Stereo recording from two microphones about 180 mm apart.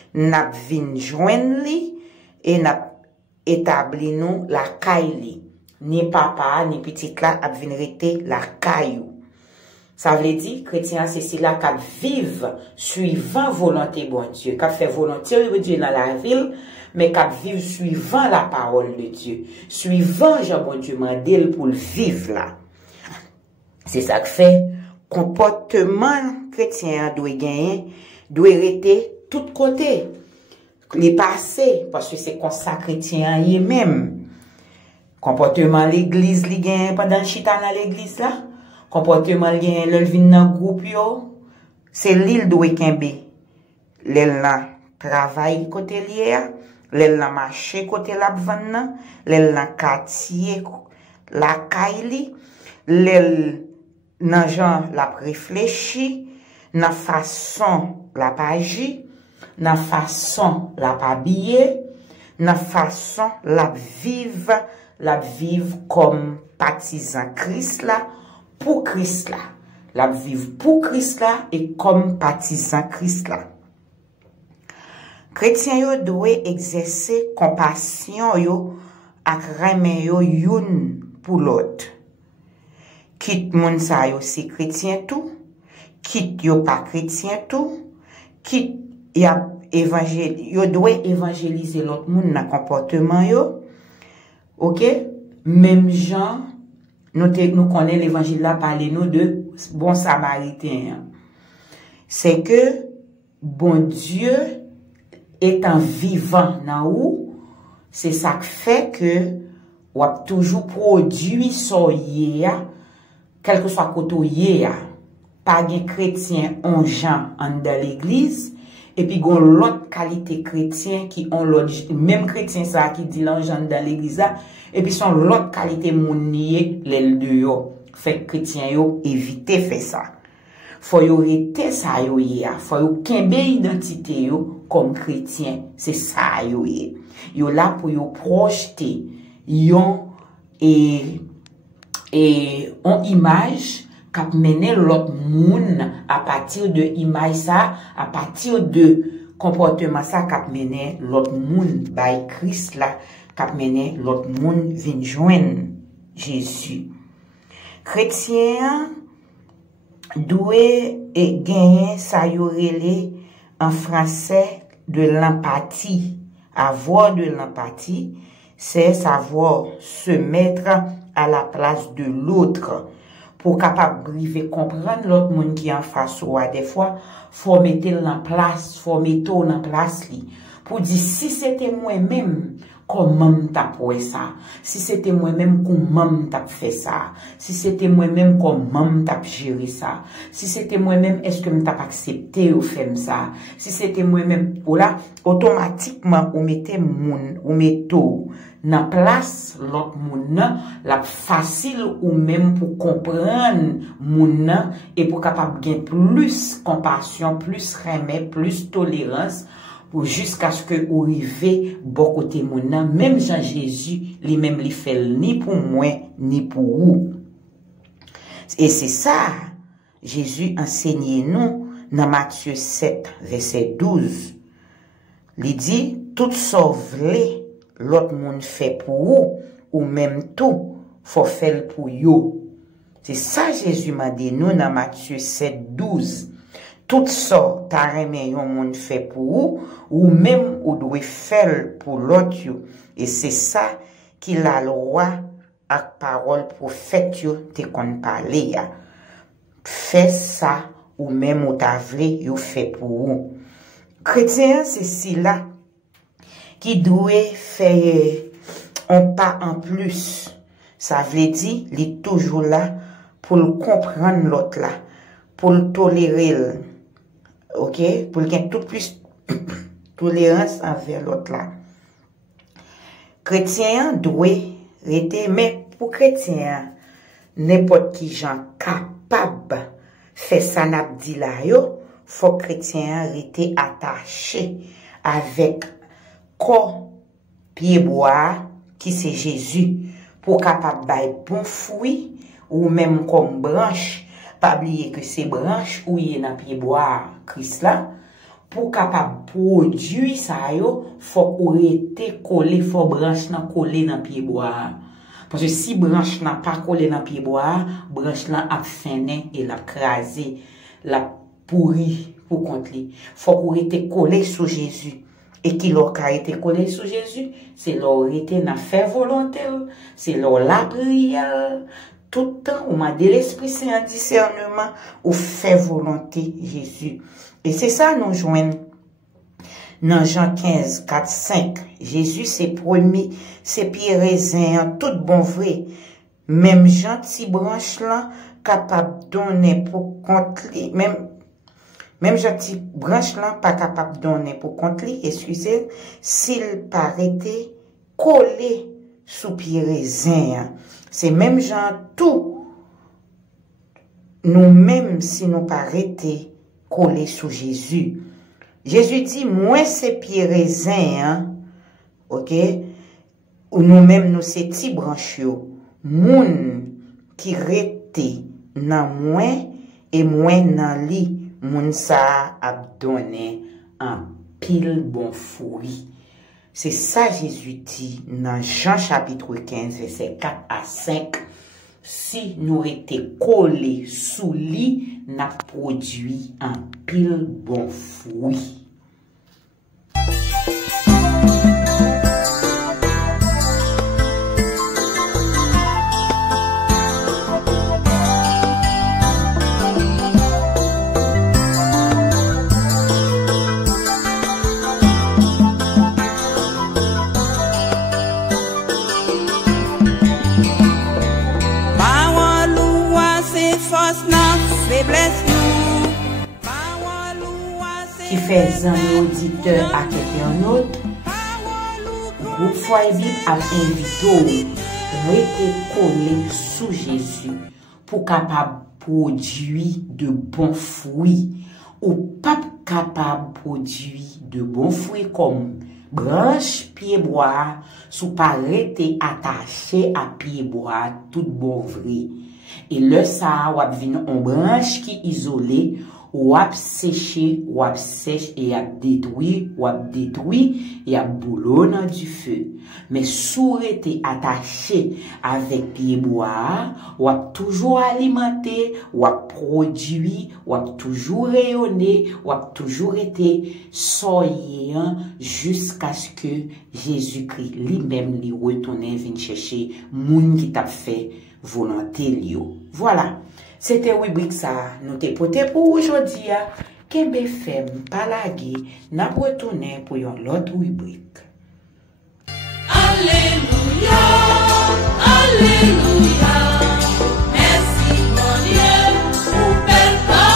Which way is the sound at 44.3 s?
Centre (ahead or behind).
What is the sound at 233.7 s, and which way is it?
Speech, centre (ahead or behind).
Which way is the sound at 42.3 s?
50° right (ahead or behind).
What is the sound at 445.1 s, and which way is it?
Speech, 10° right (ahead or behind).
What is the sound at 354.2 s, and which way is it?
A woman's voice, 15° right (ahead or behind).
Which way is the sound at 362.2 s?
Centre (ahead or behind).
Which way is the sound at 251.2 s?
10° right (ahead or behind).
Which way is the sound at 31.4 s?
35° left (ahead or behind).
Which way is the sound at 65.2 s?
35° left (ahead or behind).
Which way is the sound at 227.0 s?
5° right (ahead or behind).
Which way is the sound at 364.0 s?
15° right (ahead or behind).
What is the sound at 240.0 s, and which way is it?
Speech, 15° left (ahead or behind).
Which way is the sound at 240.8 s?
Centre (ahead or behind).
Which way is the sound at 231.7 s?
5° left (ahead or behind).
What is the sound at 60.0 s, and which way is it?
Speech, 35° left (ahead or behind).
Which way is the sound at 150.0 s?
5° right (ahead or behind).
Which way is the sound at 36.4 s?
10° left (ahead or behind).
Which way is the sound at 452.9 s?
5° right (ahead or behind).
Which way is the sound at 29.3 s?
20° left (ahead or behind).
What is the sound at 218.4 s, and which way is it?
A woman's voice, 5° right (ahead or behind).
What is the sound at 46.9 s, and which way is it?
A woman's voice, 5° left (ahead or behind).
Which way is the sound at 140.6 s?
Centre (ahead or behind).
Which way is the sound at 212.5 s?
10° left (ahead or behind).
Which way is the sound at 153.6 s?
Centre (ahead or behind).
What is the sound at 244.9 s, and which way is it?
Speech, centre (ahead or behind).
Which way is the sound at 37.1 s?
40° left (ahead or behind).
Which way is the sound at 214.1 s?
Centre (ahead or behind).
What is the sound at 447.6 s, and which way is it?
Speech, 10° right (ahead or behind).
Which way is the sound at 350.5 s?
20° right (ahead or behind).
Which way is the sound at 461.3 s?
5° right (ahead or behind).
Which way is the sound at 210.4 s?
10° left (ahead or behind).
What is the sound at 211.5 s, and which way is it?
Speech, centre (ahead or behind).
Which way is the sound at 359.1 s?
15° right (ahead or behind).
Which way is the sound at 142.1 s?
Centre (ahead or behind).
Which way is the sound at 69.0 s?
35° left (ahead or behind).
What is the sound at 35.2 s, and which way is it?
Speech, 20° left (ahead or behind).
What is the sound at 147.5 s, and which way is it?
Speech, 25° left (ahead or behind).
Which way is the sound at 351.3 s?
20° right (ahead or behind).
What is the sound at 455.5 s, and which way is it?
Speech, 10° right (ahead or behind).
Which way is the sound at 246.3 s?
Centre (ahead or behind).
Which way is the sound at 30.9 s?
15° left (ahead or behind).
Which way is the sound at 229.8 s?
5° right (ahead or behind).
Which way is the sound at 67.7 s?
Centre (ahead or behind).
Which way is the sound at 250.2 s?
10° left (ahead or behind).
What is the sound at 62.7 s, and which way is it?
Speech, 10° left (ahead or behind).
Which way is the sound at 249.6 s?
Centre (ahead or behind).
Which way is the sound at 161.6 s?
15° right (ahead or behind).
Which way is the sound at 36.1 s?
5° right (ahead or behind).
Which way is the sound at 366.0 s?
10° right (ahead or behind).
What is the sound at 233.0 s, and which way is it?
Speech, 10° right (ahead or behind).